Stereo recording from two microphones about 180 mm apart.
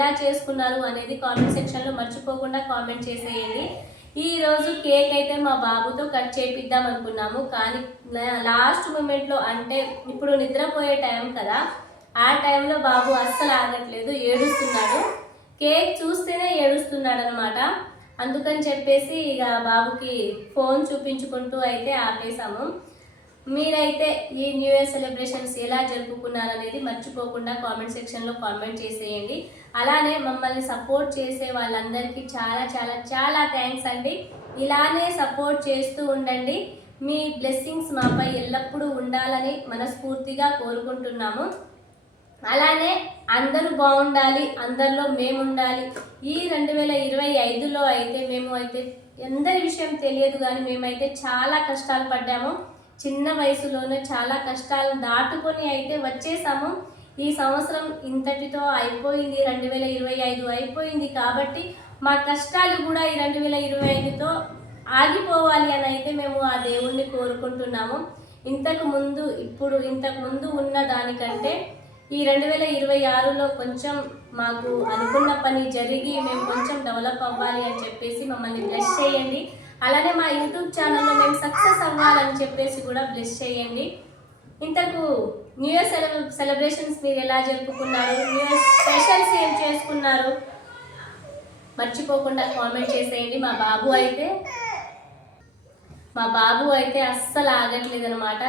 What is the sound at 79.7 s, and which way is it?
A woman's voice, 20° left (ahead or behind).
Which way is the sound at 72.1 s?
20° left (ahead or behind).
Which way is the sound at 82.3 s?
20° left (ahead or behind).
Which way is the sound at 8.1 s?
20° left (ahead or behind).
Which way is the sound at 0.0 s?
20° left (ahead or behind).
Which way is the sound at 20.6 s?
15° left (ahead or behind).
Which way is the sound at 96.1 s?
20° left (ahead or behind).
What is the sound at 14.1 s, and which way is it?
A woman's voice, 15° left (ahead or behind).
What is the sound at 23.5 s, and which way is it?
Speech, 15° left (ahead or behind).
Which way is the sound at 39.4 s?
15° left (ahead or behind).